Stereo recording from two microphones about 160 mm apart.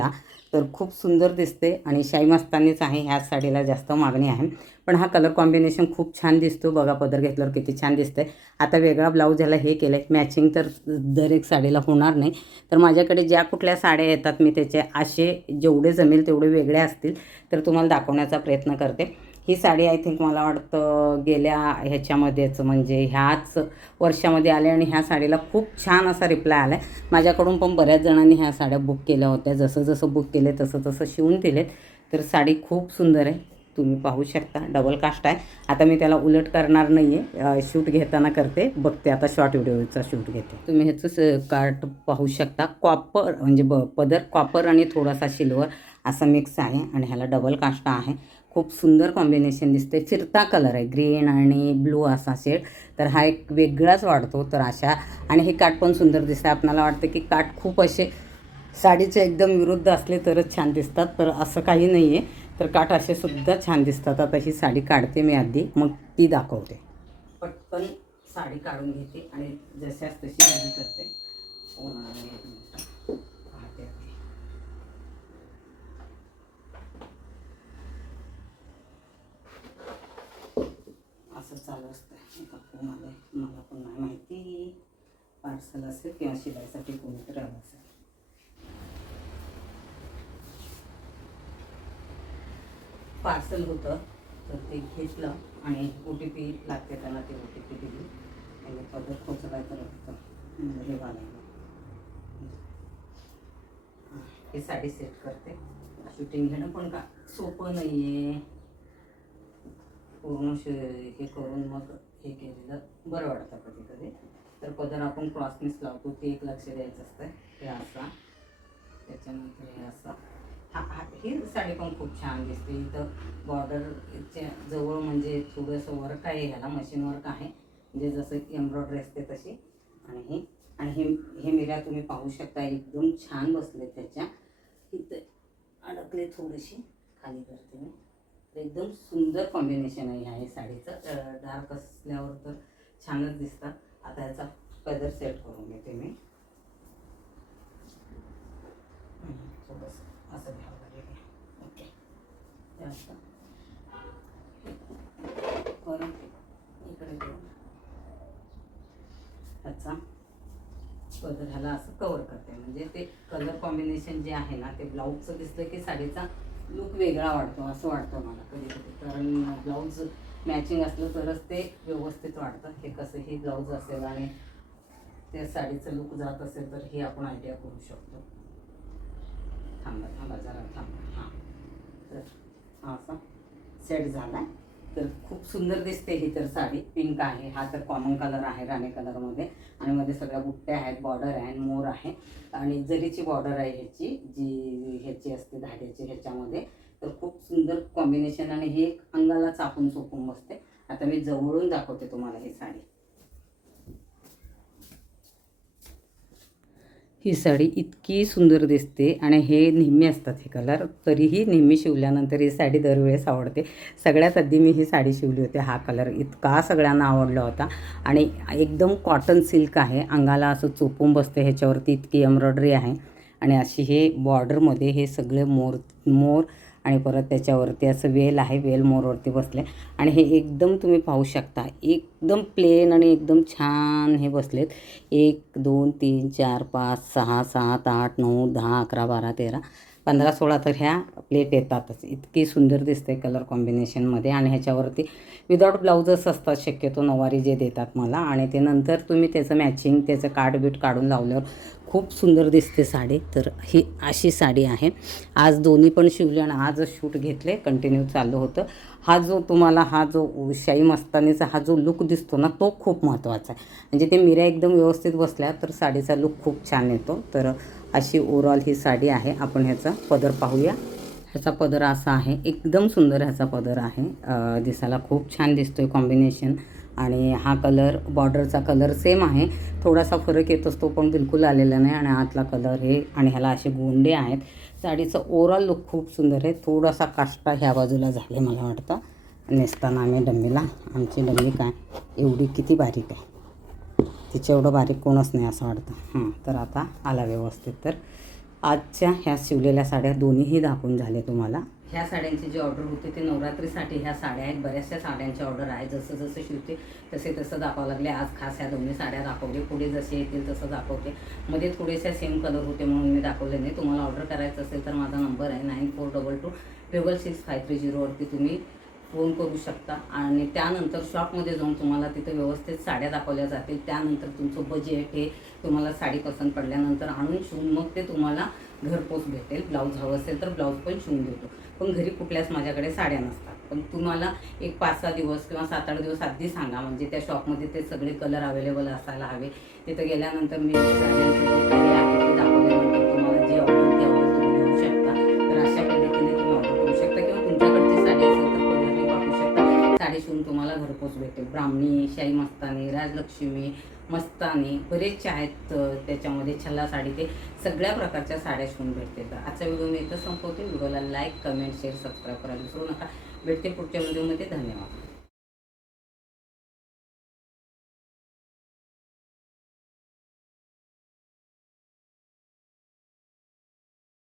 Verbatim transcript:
तर खूप सुंदर दिसते आणि शाही मस्तानीच आहे, ह्या साडीला जास्त मागणी आहे. पण हा कलर कॉम्बिनेशन खूप छान दिसतो. बघा पदर घेतल्यावर किती छान दिसते. आता वेगळा ब्लाऊज ह्याला हे केलं आहे, मॅचिंग तर दर एक साडीला होणार नाही. तर माझ्याकडे ज्या कुठल्या साड्या येतात मी त्याचे असे जेवढे जमेल तेवढे वेगळे असतील तर तुम्हाला दाखवण्याचा प्रयत्न करते. ही साडी आय थिंक मला वाटतं गेल्या ह्याच्यामध्येच म्हणजे ह्याच वर्षामध्ये आले आणि ह्या साडीला खूप छान असा रिप्लाय आला आहे. माझ्याकडून पण बऱ्याच जणांनी ह्या साड्या बुक केल्या होत्या. जसं जसं बुक केले तसं तसं शिवून दिलेत. तर साडी खूप सुंदर आहे, तुम्ही पाहू शकता. डबल कास्ट आहे. आता मी त्याला उलट करणार नाही आहे, शूट घेताना करते, बघते आता शॉर्ट व्हिडिओचा शूट घेते. तुम्ही ह्याचं कार्ट पाहू शकता. कॉपर म्हणजे ब पदर कॉपर आणि थोडासा सिल्वर असा मिक्स आहे आणि ह्याला डबल कास्ट आहे. खूप सुंदर कॉम्बिनेशन दिसते. फिरता कलर आहे, ग्रीन आणि ब्लू असा शेड. तर हा एक वेगळाच वाटतो. तर अशा आणि हे काठ पण सुंदर दिसतं. आपल्याला वाटतं की काठ खूप असे साडीचे एकदम विरुद्ध असले तरच छान दिसतात, तर असं काही नाही आहे. तर काठ असे सुद्धा छान दिसतात. आता ही साडी काढते मी आधी, मग ती दाखवते. पटकन साडी काढून घेते आणि जशाच तशी साडी करते. असं चालू असतं. एका फोन आले, मला पण नाही माहिती पार्सल असेल किंवा शिलाईसाठी कोणीतरी आलं असेल. पार्सल होतं तर ते घेतलं आणि ओ टी पी लागते त्यांना, ते ओ टी पी दिली आणि पदर पोचलाय तर हे वालायला. हे साडी सेट करते. शूटिंग घेणं पण का सोपं नाही आहे. पूर्ण श हे करून मग हे केलेलं बरं वाटतं कधी कधी. तर पदर आपण क्रॉसनेस लावतो ते एक लक्ष द्यायचं असतं. हे असा, त्याच्यानंतर हे असा. हा हा ही साडी पण खूप छान दिसते. इथं बॉर्डरच्या जवळ म्हणजे थोडंसं वर्क आहे, ह्याला मशीन वर्क आहे म्हणजे जसं एम्ब्रॉयडरी असते तशी. आणि हे आणि हे हे मिऱ्या तुम्ही पाहू शकता एकदम छान बसले. त्याच्या इथं अडकले थोडीशी, खाली करते मी. एकदम सुंदर कॉम्बिनेशन आहे ह्या साडीचं. डार्क असल्यावर तर छानच दिसतात. आता ह्याचा पदर सेट करून घेते मी. थोडंसं असं घ्यावं लागेल. ओके, असं परत इकडे घेऊन ह्याचा पदर ह्याला असं कवर करते. म्हणजे ते कलर कॉम्बिनेशन जे आहे ना ते ब्लाऊजचं दिसतं की साडीचा लुक वेगळा वाटतो असं वाटतं मला कधी कधी. कारण ब्लाऊज मॅचिंग असलं तरच ते व्यवस्थित वाटतं. हे कसं ही ब्लाऊज असेल आणि त्या साडीचं लुक जात असेल तर हे आपण आयडिया करू शकतो. थांबा थांबा जरा थांबा. हां, तर हा असा सेट झाला. तर खूप सुंदर दिसते ही तर साडी. पिंक आहे, हा तर कॉमन कलर आहे राणी कलरमध्ये आणि मध्ये सगळ्या बुट्ट्या आहेत, बॉर्डर आहे आणि मोर आहे आणि जरीची बॉर्डर आहे ह्याची जी ह्याची असते धाग्याची ह्याच्यामध्ये. तर खूप सुंदर कॉम्बिनेशन आणि हे अंगाला चापून चोपून बसते. आता मी जवळून दाखवते तुम्हाला ही साडी. ही साडी इतकी सुंदर दिसते आणि हे नेहमी असतात हे कलर, तरीही नेहमी शिवल्यानंतर ही साडी दरवेळेस आवडते. सगळ्यात आधी मी ही साडी शिवली होती. हा कलर इतका सगळ्यांना आवडला होता आणि एकदम कॉटन सिल्क आहे, अंगाला असं चोपून बसते, ह्याच्यावरती इतकी एम्ब्रॉयडरी आहे आणि अशी हे बॉर्डरमध्ये हे सगळे मोर मोर आणि परत त्याच्यावरती असं वेल आहे, वेल मोरवरती बसले आणि हे एकदम तुम्ही पाहू शकता एकदम प्लेन आणि एकदम छान हे बसलेत. एक दोन तीन चार पाच सहा सात आठ नऊ दहा अकरा बारा तेरा पंधरा सोळा तर ह्या प्लेट येतातच. इतकी सुंदर दिसते कलर कॉम्बिनेशनमध्ये आणि ह्याच्यावरती विदाऊट ब्लाउजच असतात शक्यतो नऊवारी जे देतात मला, आणि ते नंतर तुम्ही त्याचं मॅचिंग त्याचं कार्ड बीट काढून लावल्यावर खूप सुंदर दिसते साडी. तर ही अशी साडी आहे. आज दोन्ही पण शिवले आणि आज शूट घेतले, कंटिन्यू चालू होतं. हा जो तुम्हाला हा जो शाही मस्तानीचा हा जो लुक दिसतो ना तो खूप महत्त्वाचा आहे. म्हणजे ते मिऱ्या एकदम व्यवस्थित बसल्या तर साडीचा लुक खूप छान येतो. तर अशी ओव्हरऑल ही साडी आहे. आपण ह्याचा पदर पाहूया. ह्याचा पदर असा आहे, एकदम सुंदर ह्याचा पदर आहे, दिसायला खूप छान दिसतोय कॉम्बिनेशन. आणि हा कलर बॉर्डरचा कलर सेम आहे, थोडासा फरक येत असतो पण बिलकुल आलेला नाही. आणि आतला कलर हे आणि ह्याला असे गोंडे आहेत. साडीचं ओव्हरऑल लुक खूप सुंदर आहे. थोडासा काष्टा ह्या बाजूला झाले मला वाटतं नेसताना आम्ही डम्मीला. आमची डम्मी काय एवढी किती बारीक आहे, तिच्या एवढं बारीक कोणच नाही असं वाटतं. हां तर आता आला व्यवस्थित. तर आजच्या ह्या शिवलेल्या साड्या दोन्हीही दाखवून झाले तुम्हाला. ह्या साड्यांची जी ऑर्डर होती ते नवरात्रीसाठी ह्या साड्या आहेत. बऱ्याचशा साड्यांची ऑर्डर आहे, जसं जसं शिवते तसे तसं दाखवावं लागले. आज खास ह्या दोन्ही साड्या दाखवले, पुढे जसे येतील तसं दाखवते. मध्ये थोडेसे सेम कलर होते म्हणून मी दाखवले नाही. तुम्हाला ऑर्डर करायचं असेल तर माझा नंबर आहे nine four double two triple six five three झिरोवरती तुम्ही फोन करू शकता. आणि त्यानंतर शॉपमध्ये जाऊन तुम्हाला तिथं व्यवस्थित साड्या दाखवल्या जातील. त्यानंतर तुमचं बजेट हे तुम्हाला साडी पसंत पडल्यानंतर आणून शिवून मग ते तुम्हाला घरपोच भेटेल. ब्लाऊज हवं असेल तर ब्लाऊज पण शिवून देतो, पण घरी कुठल्याच माझ्याकडे साड्या नसतात. पण तुम्हाला एक पाच सहा दिवस किंवा सात आठ दिवस आधी सांगा, म्हणजे त्या शॉपमध्ये ते सगळे कलर अवेलेबल असायला हवे. तिथं गेल्यानंतर मी साड्यांचं जे काही आहे ते दाखवल्यानंतर तुम्हाला जे ऑर्डर ते ऑर्डर तुम्ही घेऊ शकता. तर अशा पद्धतीने तुम्ही ऑर्डर करू शकता किंवा तुमच्याकडची साडी असेल तर तुम्ही वापरू शकता. साडी शिवून तुम्हाला घरपोच भेटेल. ब्राह्मणी, शाही मस्तानी, राजलक्ष्मी, मस्तानी बरेचसे आहेत त्याच्यामध्ये, छल्ला साडी, ते सगळ्या प्रकारच्या साड्या शिवून भेटते. तर आजचा व्हिडिओ मी इथं संपवते. व्हिडिओला लाईक कमेंट शेअर सबस्क्राईब करायला विसरू नका. भेटते पुढच्या व्हिडिओमध्ये. धन्यवाद.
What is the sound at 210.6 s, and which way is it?
Speech, 5° right (ahead or behind).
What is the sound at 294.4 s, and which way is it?
Speech, 20° right (ahead or behind).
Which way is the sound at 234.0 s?
5° left (ahead or behind).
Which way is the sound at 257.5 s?
5° right (ahead or behind).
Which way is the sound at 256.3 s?
25° right (ahead or behind).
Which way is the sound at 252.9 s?
90° right.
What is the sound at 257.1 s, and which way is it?
Speech, 5° right (ahead or behind).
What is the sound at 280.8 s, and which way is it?
Speech, 20° right (ahead or behind).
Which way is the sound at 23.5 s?
10° right (ahead or behind).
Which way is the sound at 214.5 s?
15° right (ahead or behind).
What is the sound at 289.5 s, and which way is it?
Speech, 15° right (ahead or behind).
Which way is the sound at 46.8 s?
10° right (ahead or behind).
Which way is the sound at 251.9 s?
35° right (ahead or behind).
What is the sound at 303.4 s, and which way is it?
A woman's voice, 5° left (ahead or behind).